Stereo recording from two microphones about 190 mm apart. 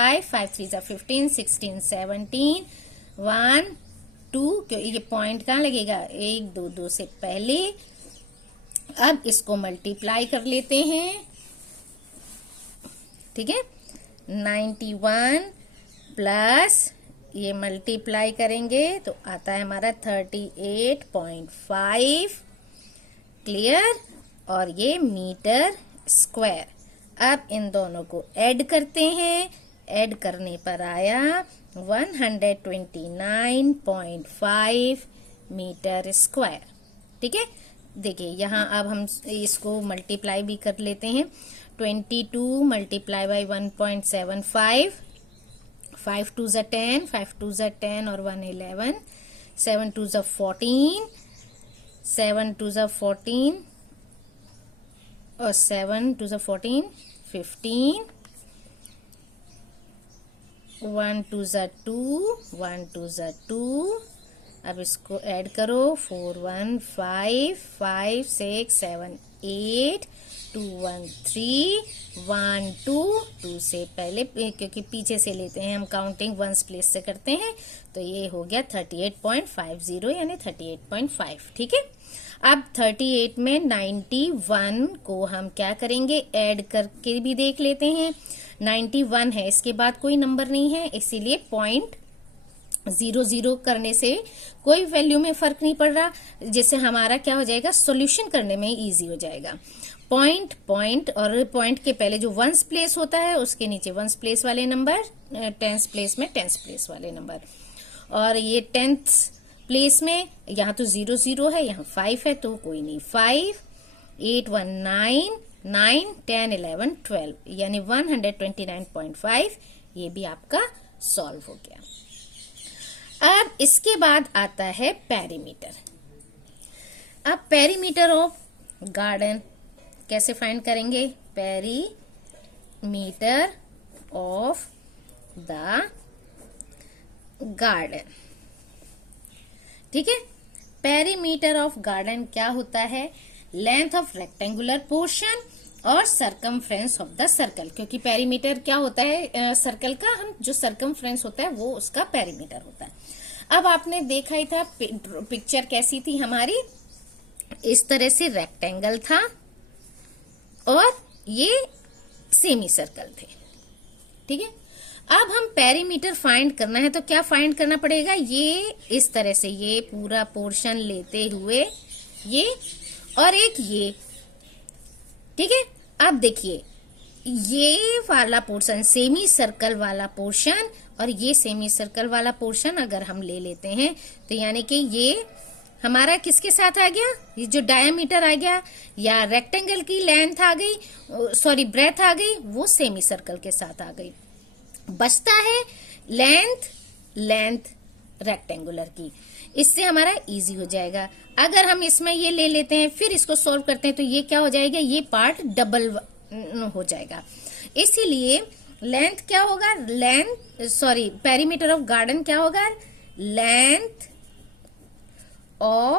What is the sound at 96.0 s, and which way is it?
A woman's voice, 35° left (ahead or behind).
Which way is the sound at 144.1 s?
35° left (ahead or behind).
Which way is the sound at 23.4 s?
40° left (ahead or behind).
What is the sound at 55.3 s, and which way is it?
Speech, 35° left (ahead or behind).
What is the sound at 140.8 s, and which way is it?
A woman's voice, 50° left (ahead or behind).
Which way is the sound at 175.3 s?
35° left (ahead or behind).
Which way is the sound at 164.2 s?
30° left (ahead or behind).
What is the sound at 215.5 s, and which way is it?
A woman's voice, 50° left (ahead or behind).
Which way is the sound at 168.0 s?
45° left (ahead or behind).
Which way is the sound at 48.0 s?
35° left (ahead or behind).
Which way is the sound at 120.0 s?
30° left (ahead or behind).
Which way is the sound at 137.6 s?
45° left (ahead or behind).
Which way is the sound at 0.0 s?
35° left (ahead or behind).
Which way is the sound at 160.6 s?
40° left (ahead or behind).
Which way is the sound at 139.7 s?
45° left (ahead or behind).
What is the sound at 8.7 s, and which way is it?
A woman's voice, 35° left (ahead or behind).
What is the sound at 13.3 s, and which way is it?
A woman's voice, 40° left (ahead or behind).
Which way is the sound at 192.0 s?
40° left (ahead or behind).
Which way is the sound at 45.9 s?
40° left (ahead or behind).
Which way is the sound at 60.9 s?
35° left (ahead or behind).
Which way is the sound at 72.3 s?
35° left (ahead or behind).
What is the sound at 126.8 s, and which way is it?
A woman's voice, 45° left (ahead or behind).